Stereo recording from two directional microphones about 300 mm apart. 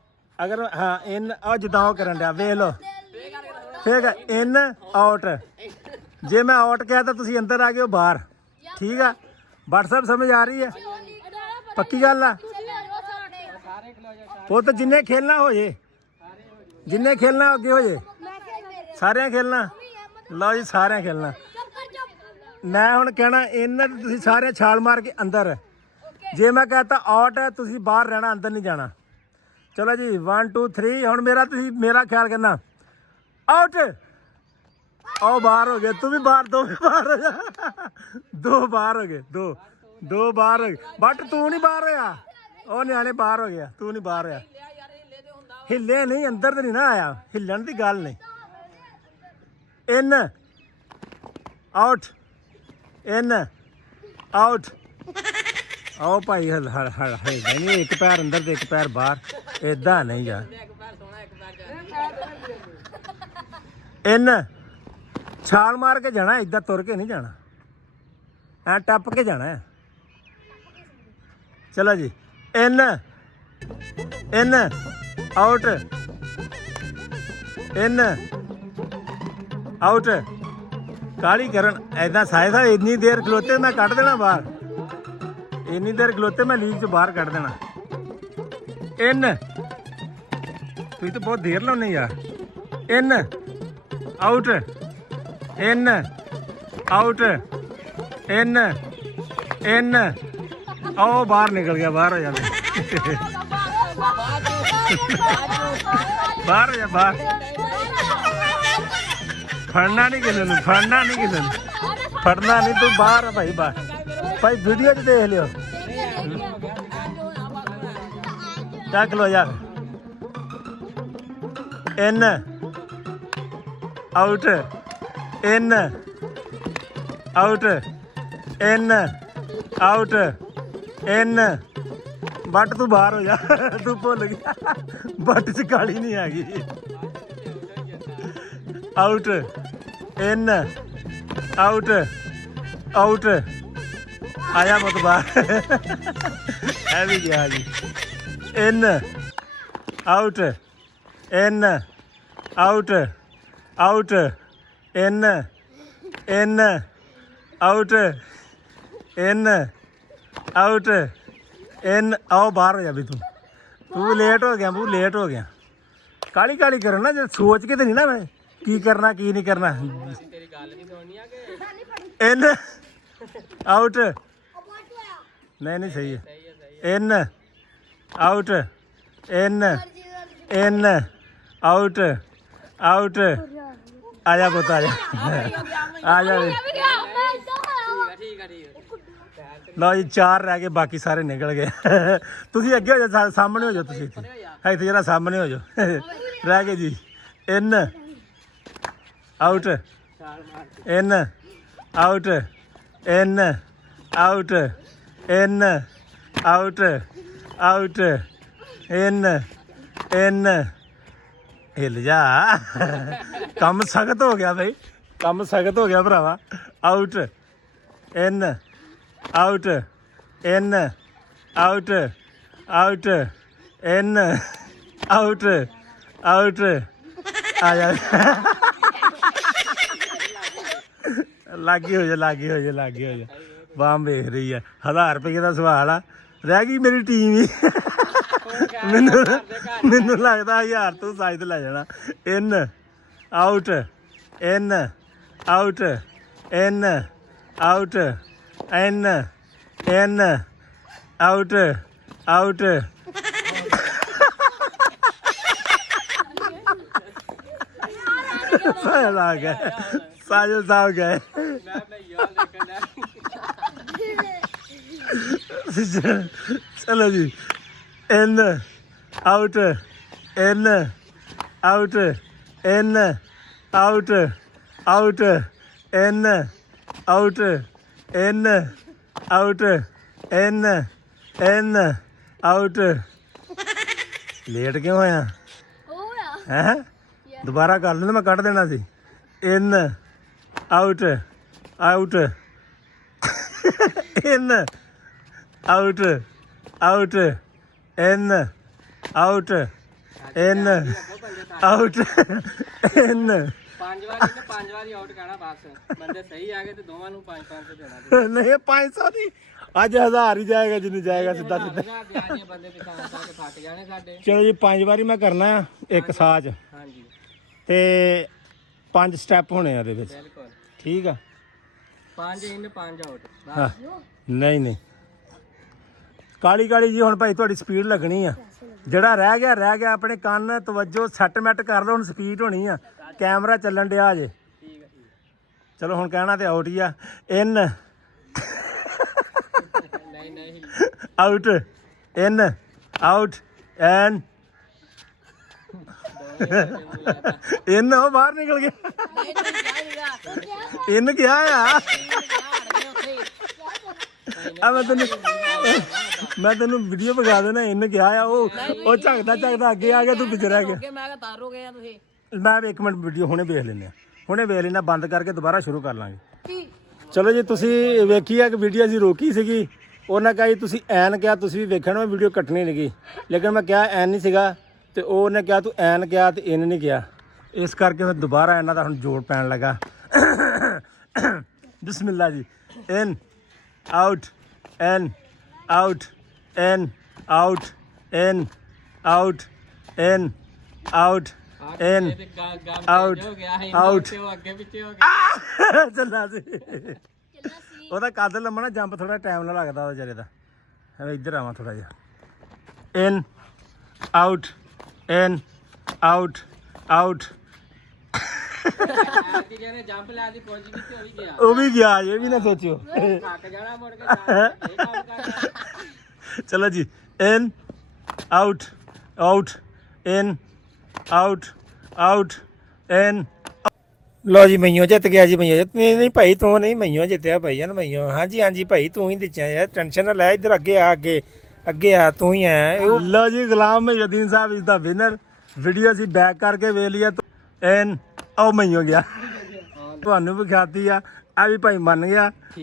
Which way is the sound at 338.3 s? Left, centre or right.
Centre.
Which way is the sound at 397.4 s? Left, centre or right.
Centre.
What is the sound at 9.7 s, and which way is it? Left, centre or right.
Speech, centre.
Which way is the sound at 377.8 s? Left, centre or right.
Centre.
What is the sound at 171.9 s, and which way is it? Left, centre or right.
Speech, centre.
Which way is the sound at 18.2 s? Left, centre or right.
Centre.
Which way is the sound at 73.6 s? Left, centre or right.
Centre.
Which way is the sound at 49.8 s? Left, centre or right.
Centre.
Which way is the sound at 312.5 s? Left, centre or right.
Centre.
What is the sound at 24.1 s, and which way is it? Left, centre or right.
A man's voice, centre.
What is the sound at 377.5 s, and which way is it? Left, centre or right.
Speech, centre.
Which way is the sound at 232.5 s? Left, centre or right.
Centre.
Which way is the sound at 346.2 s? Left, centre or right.
Centre.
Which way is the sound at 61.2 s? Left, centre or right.
Centre.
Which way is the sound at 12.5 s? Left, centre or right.
Centre.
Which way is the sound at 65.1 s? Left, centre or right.
Centre.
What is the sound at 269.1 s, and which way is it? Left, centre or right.
A man's voice, centre.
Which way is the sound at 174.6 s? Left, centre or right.
Centre.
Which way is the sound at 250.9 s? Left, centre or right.
Centre.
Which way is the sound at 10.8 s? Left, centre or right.
Centre.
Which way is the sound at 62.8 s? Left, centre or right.
Centre.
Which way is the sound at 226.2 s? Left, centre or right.
Centre.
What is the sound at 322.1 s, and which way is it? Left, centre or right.
Speech, centre.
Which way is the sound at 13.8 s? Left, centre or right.
Centre.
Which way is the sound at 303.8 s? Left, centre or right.
Centre.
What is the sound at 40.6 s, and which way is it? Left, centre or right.
Speech, left.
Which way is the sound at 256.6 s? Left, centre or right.
Centre.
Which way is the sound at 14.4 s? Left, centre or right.
Centre.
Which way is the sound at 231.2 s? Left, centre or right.
Centre.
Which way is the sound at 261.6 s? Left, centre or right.
Centre.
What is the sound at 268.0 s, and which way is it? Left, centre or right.
A man's voice, centre.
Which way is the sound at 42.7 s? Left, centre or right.
Centre.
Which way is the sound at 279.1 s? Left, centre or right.
Centre.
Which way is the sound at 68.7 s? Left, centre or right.
Centre.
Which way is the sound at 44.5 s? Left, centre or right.
Centre.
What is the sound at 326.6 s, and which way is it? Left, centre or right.
Speech, centre.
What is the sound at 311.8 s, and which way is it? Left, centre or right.
Speech, centre.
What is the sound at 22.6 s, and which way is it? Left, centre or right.
Speech, centre.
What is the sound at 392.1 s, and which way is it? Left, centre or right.
A man's voice, centre.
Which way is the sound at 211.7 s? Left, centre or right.
Centre.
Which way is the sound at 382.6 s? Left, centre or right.
Centre.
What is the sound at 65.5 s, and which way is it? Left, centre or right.
A man's voice, centre.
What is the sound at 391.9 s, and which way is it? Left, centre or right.
Speech, centre.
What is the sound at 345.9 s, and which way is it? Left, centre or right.
Livestock, centre.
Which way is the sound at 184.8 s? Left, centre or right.
Centre.